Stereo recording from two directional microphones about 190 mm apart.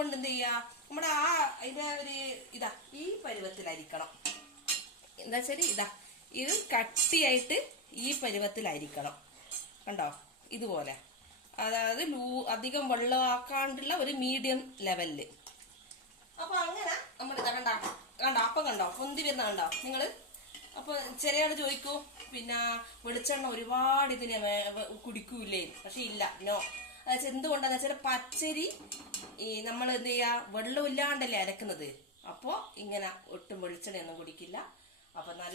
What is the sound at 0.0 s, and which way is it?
A child's voice, 60° left (ahead or behind).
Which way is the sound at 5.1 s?
50° left (ahead or behind).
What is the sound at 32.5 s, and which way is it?
A woman's voice, 55° left (ahead or behind).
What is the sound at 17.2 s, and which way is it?
A child's voice, 55° left (ahead or behind).